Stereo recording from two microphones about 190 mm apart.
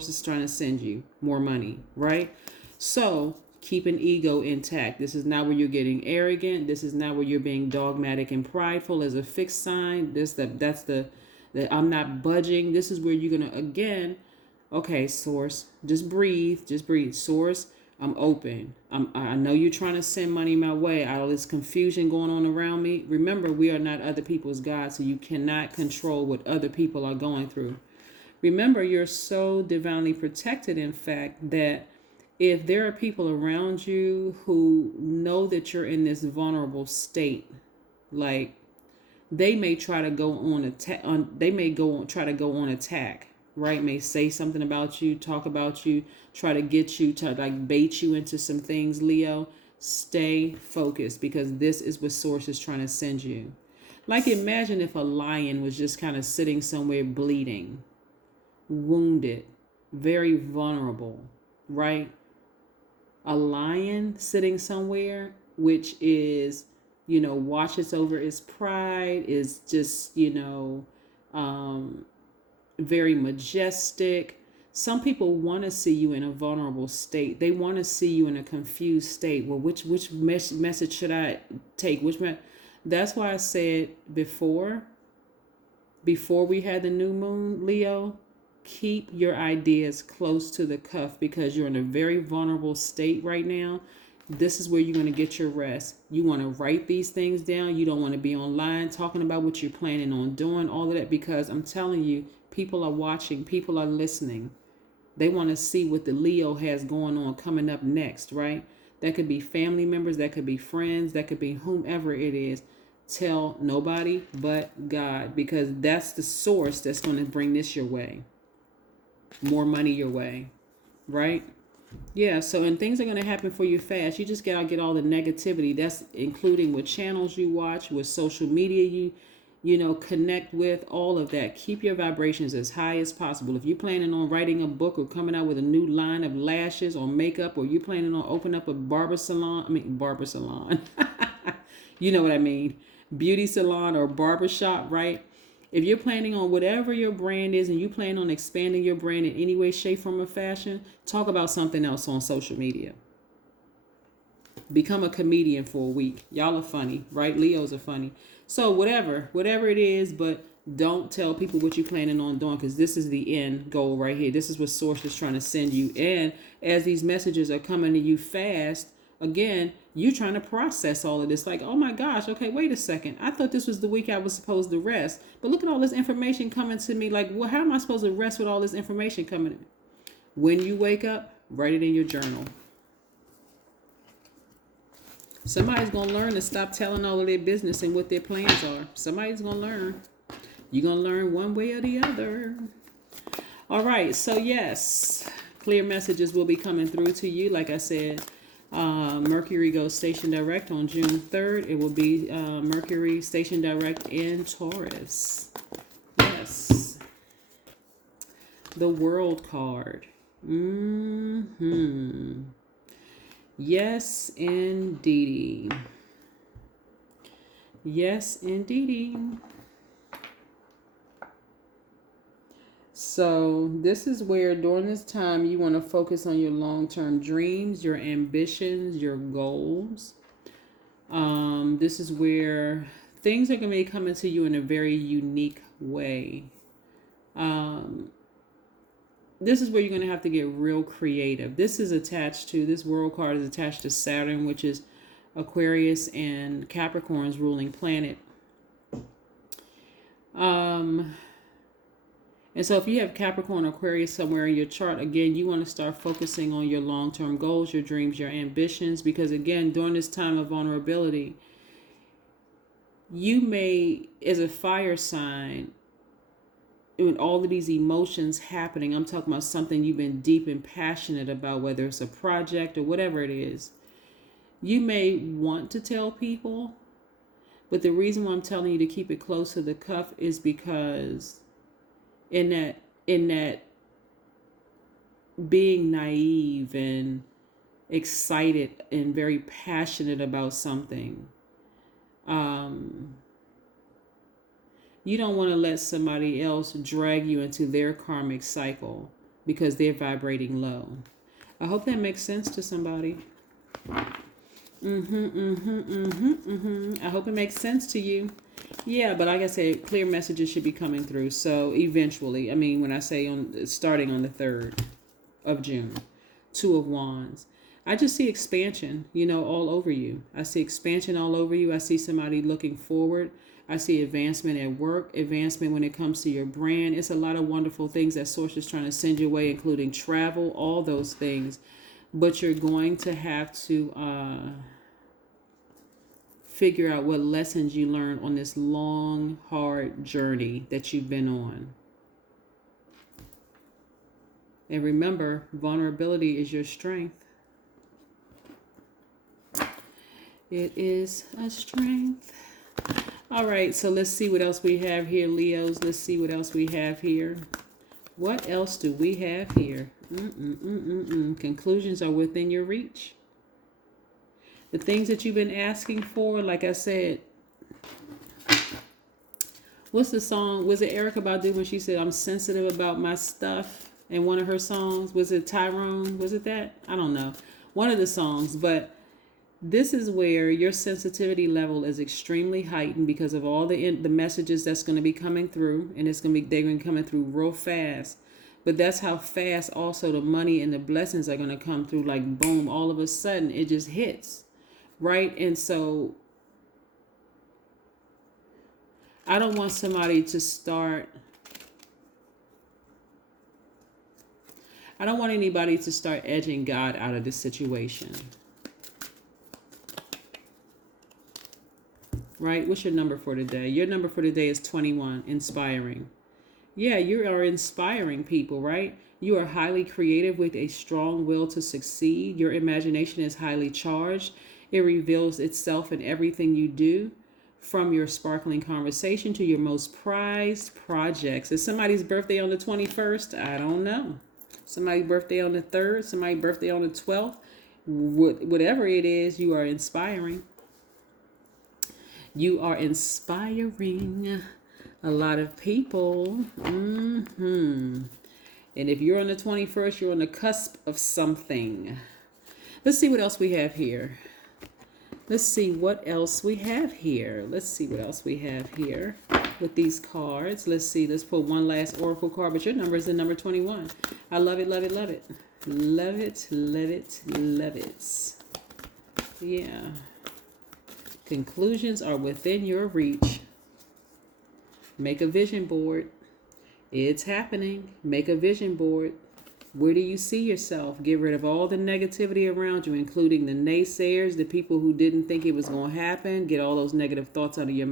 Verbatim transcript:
is trying to send you more money, right? So keep an ego intact. This is not where you're getting arrogant. This is not where you're being dogmatic and prideful as a fixed sign. This the that's the that I'm not budging. This is where you're gonna again, okay, source, just breathe, just breathe. Source, I'm open. I'm I know you're trying to send money my way. All this confusion going on around me. Remember, we are not other people's God, so you cannot control what other people are going through. Remember, you're so divinely protected, in fact, that if there are people around you who know that you're in this vulnerable state, like they may try to go on attack, on, they may go on, try to go on attack, right? May say something about you, talk about you, try to get you to like bait you into some things, Leo. Stay focused, because this is what Source is trying to send you. Like imagine if a lion was just kind of sitting somewhere bleeding, wounded, very vulnerable, right? A lion sitting somewhere, which is, you know, watches over its pride, is just, you know, um, very majestic. Some people want to see you in a vulnerable state. They want to see you in a confused state. Well, which which mes- message should I take? Which me- That's why I said before, before we had the new moon, Leo, keep your ideas close to the cuff, because you're in a very vulnerable state right now. This is where you're going to get your rest. You want to write these things down. You don't want to be online talking about what you're planning on doing, all of that, because I'm telling you, people are watching, people are listening. They want to see what the Leo has going on coming up next, right? That could be family members, that could be friends, that could be whomever it is. Tell nobody but God, because that's the source that's going to bring this your way. More money your way, right? Yeah, so and things are going to happen for you fast. You just got to get all the negativity. That's including what channels you watch, what social media you, you know, connect with, all of that. Keep your vibrations as high as possible. If you're planning on writing a book or coming out with a new line of lashes or makeup, or you're planning on opening up a barber salon, I mean, barber salon, you know what I mean, beauty salon or barber shop, right? If you're planning on whatever your brand is and you plan on expanding your brand in any way, shape, form, or fashion, talk about something else on social media. Become a comedian for a week. Y'all are funny, right? Leos are funny. So whatever, whatever it is, but don't tell people what you're planning on doing, because this is the end goal right here. This is what Source is trying to send you. And as these messages are coming to you fast, again, you're trying to process all of this. Like, oh my gosh, okay, wait a second. I thought this was the week I was supposed to rest. But look at all this information coming to me. Like, well, how am I supposed to rest with all this information coming in? When you wake up, write it in your journal. Somebody's going to learn to stop telling all of their business and what their plans are. Somebody's going to learn. You're going to learn one way or the other. All right, so yes, clear messages will be coming through to you. Like I said, Uh, Mercury goes station direct on June third. It will be uh, Mercury station direct in Taurus. Yes. The World card. Mm-hmm. Yes, indeedy. Yes, indeedy. So this is where during this time you want to focus on your long-term dreams, your ambitions, your goals. Um, this is where things are going to be coming to you in a very unique way. Um, this is where you're going to have to get real creative. This is attached to, this World card is attached to Saturn, which is Aquarius and Capricorn's ruling planet. Um... And so if you have Capricorn or Aquarius somewhere in your chart, again, you want to start focusing on your long-term goals, your dreams, your ambitions, because again, during this time of vulnerability, you may, as a fire sign, when all of these emotions happening, I'm talking about something you've been deep and passionate about, whether it's a project or whatever it is, you may want to tell people, but the reason why I'm telling you to keep it close to the cuff is because in that, in that being naive and excited and very passionate about something, um, you don't want to let somebody else drag you into their karmic cycle because they're vibrating low. I hope that makes sense to somebody. Mm-hmm, mm-hmm, mm-hmm, mm-hmm. I hope it makes sense to you. Yeah, but like I said, clear messages should be coming through. So eventually, I mean, when I say on starting on the third of June, Two of Wands, I just see expansion, you know, all over you. I see expansion all over you. I see somebody looking forward. I see advancement at work, advancement when it comes to your brand. It's a lot of wonderful things that Source is trying to send your way, including travel, all those things. But you're going to have to uh, figure out what lessons you learned on this long, hard journey that you've been on. And remember, vulnerability is your strength. It is a strength. All right, so let's see what else we have here, Leos. Let's see what else we have here. What else do we have here? Mm-mm-mm-mm-mm. Conclusions are within your reach. The things that you've been asking for, like I said, what's the song? Was it Erykah Badu when she said, I'm sensitive about my stuff? In one of her songs, was it Tyrone? Was it that? I don't know. One of the songs, but this is where your sensitivity level is extremely heightened because of all the in, the messages that's going to be coming through, and it's going to be they're going to be coming through real fast. But that's how fast also the money and the blessings are going to come through, like boom, all of a sudden it just hits, right? And so I don't want somebody to start. I don't want anybody to start edging God out of this situation. Right? What's your number for today? Your number for today is twenty-one, inspiring. Yeah, you are inspiring people, right? You are highly creative with a strong will to succeed. Your imagination is highly charged. It reveals itself in everything you do, from your sparkling conversation to your most prized projects. Is somebody's birthday on the twenty-first? I don't know. Somebody's birthday on the third, somebody's birthday on the twelfth. Whatever it is, you are inspiring. You are inspiring a lot of people. Mm-hmm. And if you're on the twenty-first, you're on the cusp of something. Let's see what else we have here. Let's see what else we have here. Let's see what else we have here with these cards. Let's see. Let's put one last oracle card. But your number is the number twenty-one. I love it, love it, love it. Love it, love it, love it. Yeah. Conclusions are within your reach. Make a vision board. It's happening. Make a vision board. Where do you see yourself? Get rid of all the negativity around you, including the naysayers, the people who didn't think it was going to happen. Get all those negative thoughts out of your mind.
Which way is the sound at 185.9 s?
50° right (ahead or behind).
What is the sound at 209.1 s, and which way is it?
Speech, 45° right (ahead or behind).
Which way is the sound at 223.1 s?
50° right (ahead or behind).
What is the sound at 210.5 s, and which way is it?
Humming, 40° right (ahead or behind).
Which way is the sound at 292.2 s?
40° right (ahead or behind).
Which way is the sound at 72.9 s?
40° right (ahead or behind).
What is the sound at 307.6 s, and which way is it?
Speech, 40° right (ahead or behind).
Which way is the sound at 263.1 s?
40° right (ahead or behind).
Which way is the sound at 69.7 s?
40° right (ahead or behind).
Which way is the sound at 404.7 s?
40° right (ahead or behind).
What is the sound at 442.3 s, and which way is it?
Speech, 45° right (ahead or behind).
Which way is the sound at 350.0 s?
45° right (ahead or behind).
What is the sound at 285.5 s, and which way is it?
Speech, 40° right (ahead or behind).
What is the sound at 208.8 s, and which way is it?
Speech, 45° right (ahead or behind).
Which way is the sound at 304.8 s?
40° right (ahead or behind).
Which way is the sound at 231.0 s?
40° right (ahead or behind).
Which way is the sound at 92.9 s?
40° right (ahead or behind).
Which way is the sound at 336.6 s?
45° right (ahead or behind).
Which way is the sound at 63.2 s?
40° right (ahead or behind).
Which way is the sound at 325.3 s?
40° right (ahead or behind).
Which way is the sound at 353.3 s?
45° right (ahead or behind).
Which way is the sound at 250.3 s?
40° right (ahead or behind).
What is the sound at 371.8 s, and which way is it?
Speech, 40° right (ahead or behind).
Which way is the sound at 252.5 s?
40° right (ahead or behind).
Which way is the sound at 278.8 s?
40° right (ahead or behind).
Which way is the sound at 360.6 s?
45° right (ahead or behind).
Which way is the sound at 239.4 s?
40° right (ahead or behind).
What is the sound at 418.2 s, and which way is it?
Speech, 45° right (ahead or behind).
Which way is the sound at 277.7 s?
40° right (ahead or behind).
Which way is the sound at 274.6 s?
40° right (ahead or behind).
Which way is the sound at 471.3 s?
45° right (ahead or behind).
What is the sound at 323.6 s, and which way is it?
Humming, 40° right (ahead or behind).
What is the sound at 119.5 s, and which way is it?
Speech, 45° right (ahead or behind).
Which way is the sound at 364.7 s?
40° right (ahead or behind).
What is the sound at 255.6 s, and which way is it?
Speech, 40° right (ahead or behind).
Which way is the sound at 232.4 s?
45° right (ahead or behind).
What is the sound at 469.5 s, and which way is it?
Speech, 45° right (ahead or behind).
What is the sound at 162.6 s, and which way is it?
Speech, 40° right (ahead or behind).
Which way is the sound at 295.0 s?
40° right (ahead or behind).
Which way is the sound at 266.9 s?
40° right (ahead or behind).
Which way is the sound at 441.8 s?
50° right (ahead or behind).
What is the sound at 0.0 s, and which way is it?
Speech, 45° right (ahead or behind).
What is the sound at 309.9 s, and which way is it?
Speech, 45° right (ahead or behind).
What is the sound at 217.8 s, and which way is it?
Speech, 45° right (ahead or behind).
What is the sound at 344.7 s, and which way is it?
Speech, 45° right (ahead or behind).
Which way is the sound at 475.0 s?
45° right (ahead or behind).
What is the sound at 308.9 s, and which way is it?
Humming, 40° right (ahead or behind).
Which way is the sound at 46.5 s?
40° right (ahead or behind).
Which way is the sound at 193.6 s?
40° right (ahead or behind).